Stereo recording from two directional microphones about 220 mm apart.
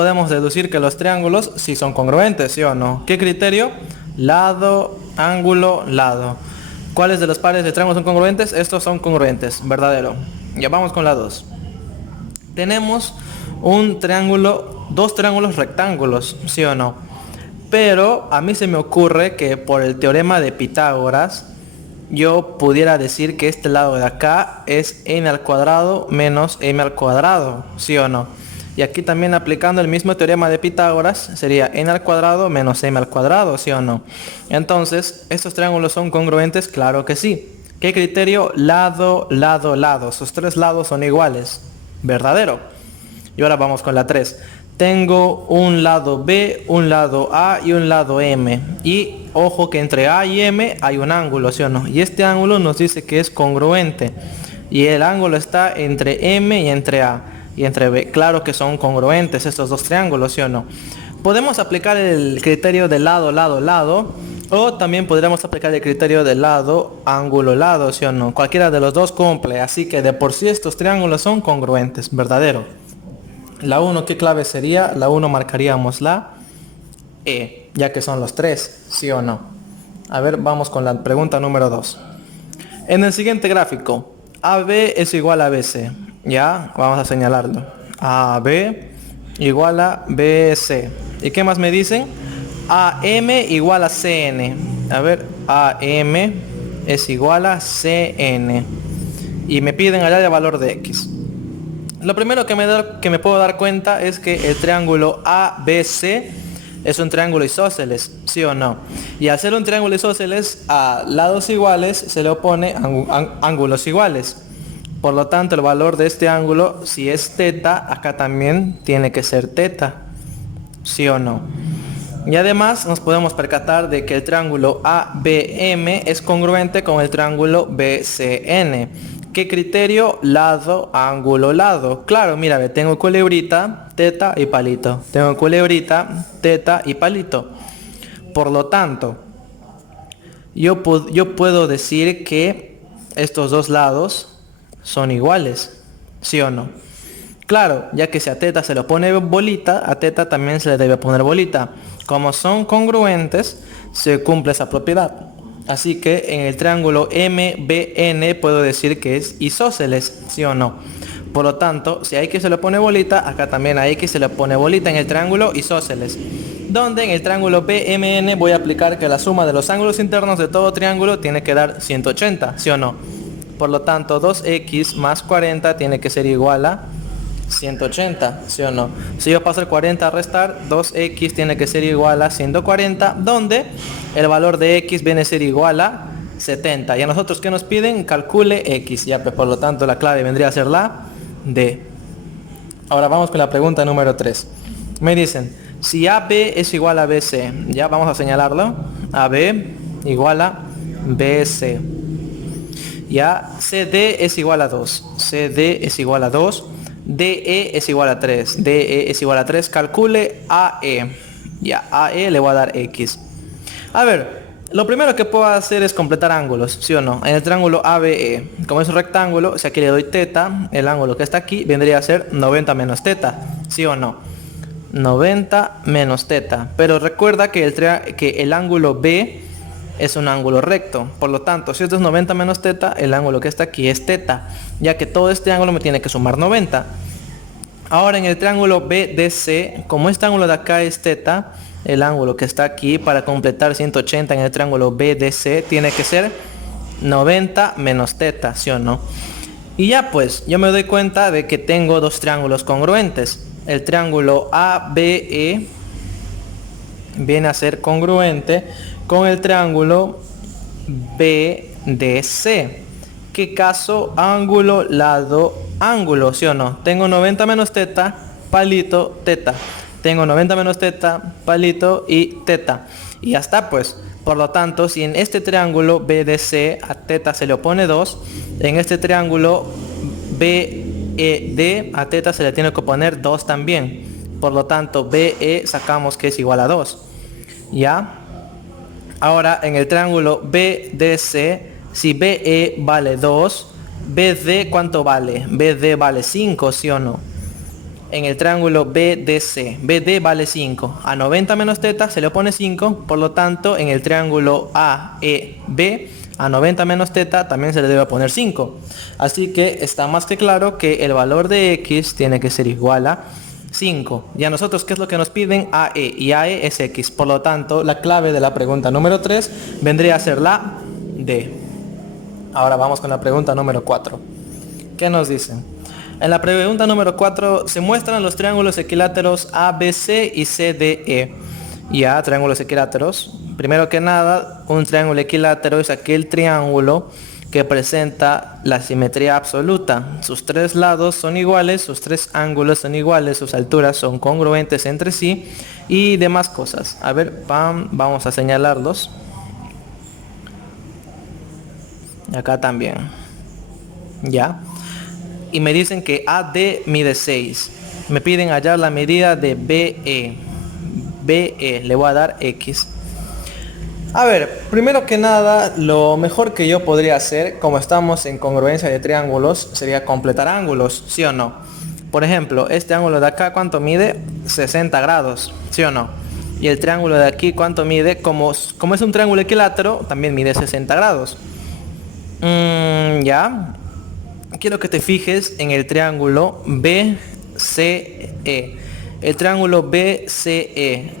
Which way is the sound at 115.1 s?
45° left (ahead or behind).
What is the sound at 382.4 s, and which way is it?
Speech, 50° left (ahead or behind).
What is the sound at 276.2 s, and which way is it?
A man's voice, 45° left (ahead or behind).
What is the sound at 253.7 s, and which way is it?
A man's voice, 40° left (ahead or behind).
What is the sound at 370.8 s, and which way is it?
Speech, 45° left (ahead or behind).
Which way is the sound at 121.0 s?
45° left (ahead or behind).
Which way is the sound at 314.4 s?
40° left (ahead or behind).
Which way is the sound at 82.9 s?
40° left (ahead or behind).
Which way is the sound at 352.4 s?
50° left (ahead or behind).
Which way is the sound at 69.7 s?
25° left (ahead or behind).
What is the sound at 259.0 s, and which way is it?
Speech, 35° left (ahead or behind).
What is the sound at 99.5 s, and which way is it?
Speech, 45° left (ahead or behind).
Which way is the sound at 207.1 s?
40° left (ahead or behind).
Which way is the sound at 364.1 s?
10° left (ahead or behind).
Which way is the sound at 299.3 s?
40° left (ahead or behind).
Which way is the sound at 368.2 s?
20° left (ahead or behind).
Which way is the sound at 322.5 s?
25° left (ahead or behind).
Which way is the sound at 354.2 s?
45° left (ahead or behind).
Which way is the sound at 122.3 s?
40° left (ahead or behind).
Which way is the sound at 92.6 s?
40° left (ahead or behind).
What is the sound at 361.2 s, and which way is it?
Speech, 45° left (ahead or behind).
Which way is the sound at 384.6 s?
50° left (ahead or behind).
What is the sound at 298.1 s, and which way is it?
A man's voice, 40° left (ahead or behind).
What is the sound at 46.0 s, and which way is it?
Speech, 45° left (ahead or behind).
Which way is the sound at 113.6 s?
40° left (ahead or behind).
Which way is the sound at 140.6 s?
45° left (ahead or behind).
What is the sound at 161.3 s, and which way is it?
A man's voice, 45° left (ahead or behind).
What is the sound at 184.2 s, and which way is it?
Speech, 45° left (ahead or behind).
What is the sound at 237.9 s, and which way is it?
A man's voice, 45° left (ahead or behind).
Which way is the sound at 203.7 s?
40° left (ahead or behind).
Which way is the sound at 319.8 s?
40° left (ahead or behind).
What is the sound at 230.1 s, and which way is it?
A man's voice, 45° left (ahead or behind).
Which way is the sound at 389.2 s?
45° left (ahead or behind).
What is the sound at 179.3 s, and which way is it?
A man's voice, 40° left (ahead or behind).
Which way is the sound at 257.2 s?
40° left (ahead or behind).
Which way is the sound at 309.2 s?
25° left (ahead or behind).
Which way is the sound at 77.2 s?
35° left (ahead or behind).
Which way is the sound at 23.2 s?
45° left (ahead or behind).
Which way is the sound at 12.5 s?
45° left (ahead or behind).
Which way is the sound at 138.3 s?
45° left (ahead or behind).